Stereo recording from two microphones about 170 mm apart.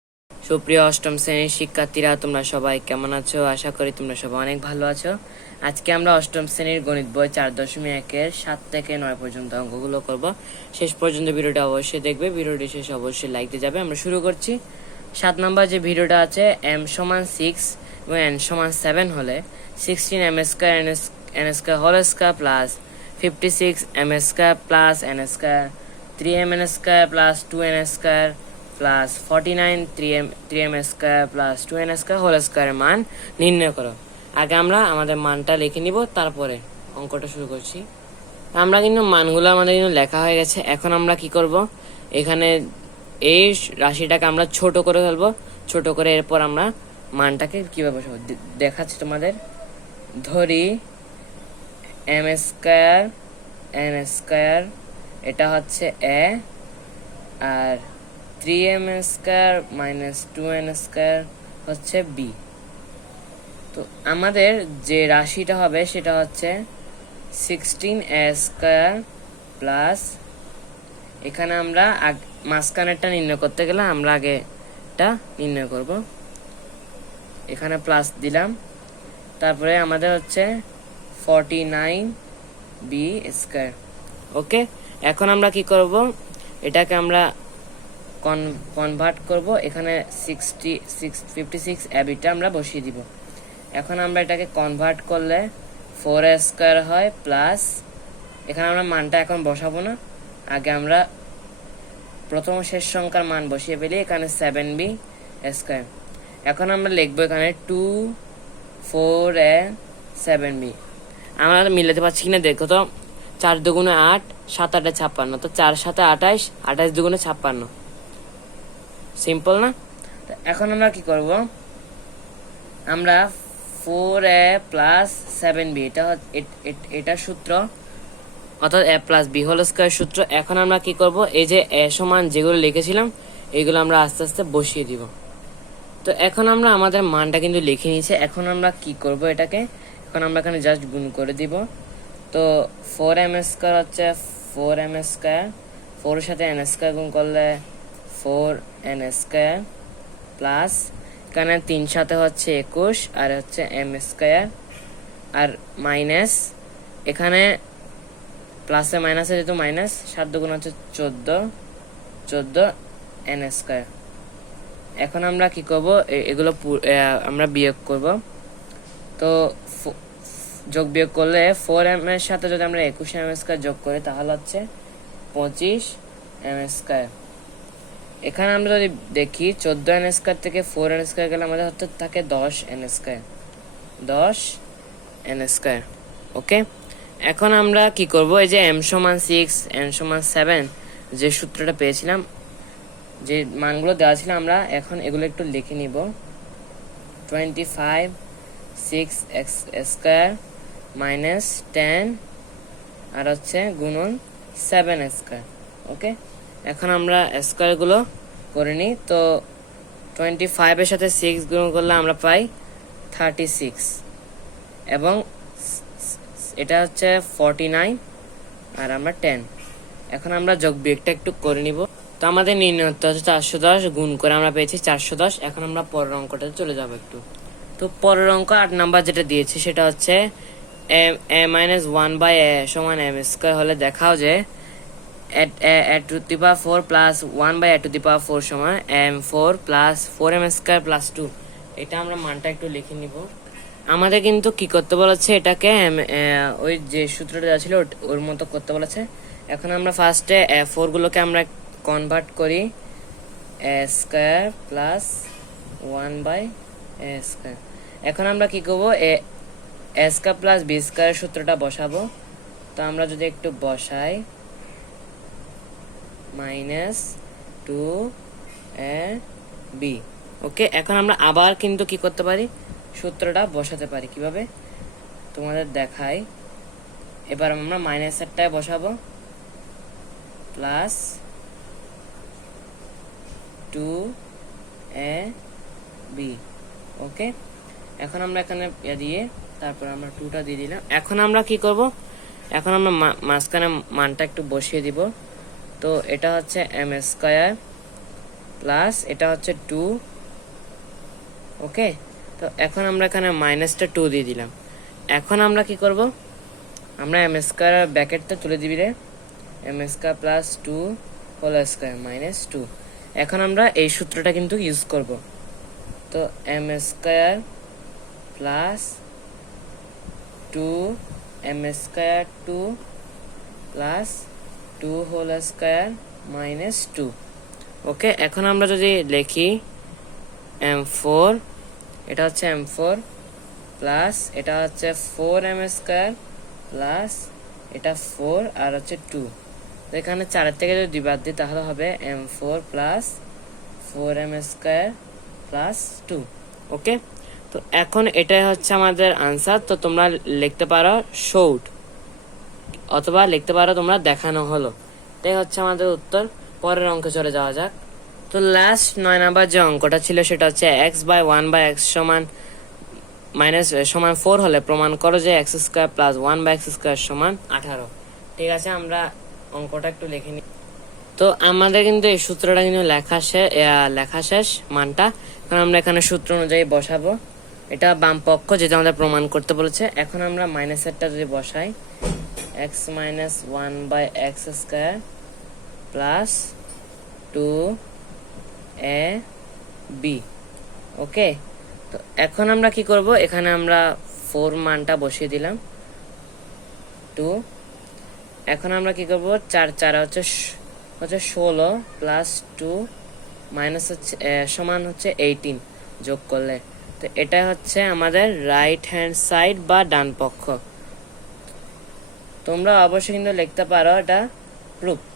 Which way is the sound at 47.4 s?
75° right (ahead or behind).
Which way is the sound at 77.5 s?
75° right (ahead or behind).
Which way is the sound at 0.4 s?
35° right (ahead or behind).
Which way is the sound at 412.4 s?
70° right (ahead or behind).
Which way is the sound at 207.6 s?
40° right (ahead or behind).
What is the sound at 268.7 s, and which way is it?
Speech, 70° right (ahead or behind).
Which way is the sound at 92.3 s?
80° right.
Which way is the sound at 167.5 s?
80° right.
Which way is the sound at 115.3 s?
30° right (ahead or behind).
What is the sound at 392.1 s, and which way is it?
Speech, 75° right (ahead or behind).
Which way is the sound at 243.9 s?
45° right (ahead or behind).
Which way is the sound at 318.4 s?
75° right (ahead or behind).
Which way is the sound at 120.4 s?
85° right.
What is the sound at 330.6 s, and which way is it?
Speech, 40° right (ahead or behind).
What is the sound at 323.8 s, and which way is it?
Speech, 70° right (ahead or behind).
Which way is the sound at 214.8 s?
70° right (ahead or behind).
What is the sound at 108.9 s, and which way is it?
Speech, 80° right.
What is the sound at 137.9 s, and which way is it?
Speech, 70° right (ahead or behind).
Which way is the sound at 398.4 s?
70° right (ahead or behind).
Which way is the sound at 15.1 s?
75° right (ahead or behind).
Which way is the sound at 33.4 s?
45° right (ahead or behind).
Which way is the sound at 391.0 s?
70° right (ahead or behind).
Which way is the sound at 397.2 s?
65° right (ahead or behind).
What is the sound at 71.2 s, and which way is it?
Speech, 80° right.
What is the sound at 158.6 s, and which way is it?
Speech, 75° right (ahead or behind).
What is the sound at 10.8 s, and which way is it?
Speech, 35° right (ahead or behind).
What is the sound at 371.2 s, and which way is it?
Speech, 40° right (ahead or behind).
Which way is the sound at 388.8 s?
70° right (ahead or behind).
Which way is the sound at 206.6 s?
65° right (ahead or behind).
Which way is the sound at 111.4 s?
55° right (ahead or behind).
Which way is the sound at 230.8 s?
45° right (ahead or behind).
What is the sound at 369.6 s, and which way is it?
Speech, 50° right (ahead or behind).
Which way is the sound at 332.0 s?
70° right (ahead or behind).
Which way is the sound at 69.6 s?
80° right.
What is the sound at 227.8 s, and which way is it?
Speech, 70° right (ahead or behind).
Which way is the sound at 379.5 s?
75° right (ahead or behind).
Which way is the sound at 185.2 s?
65° right (ahead or behind).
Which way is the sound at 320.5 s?
75° right (ahead or behind).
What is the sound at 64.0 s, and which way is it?
Speech, 75° right (ahead or behind).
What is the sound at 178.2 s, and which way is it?
Speech, 70° right (ahead or behind).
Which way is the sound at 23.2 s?
70° right (ahead or behind).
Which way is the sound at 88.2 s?
85° right.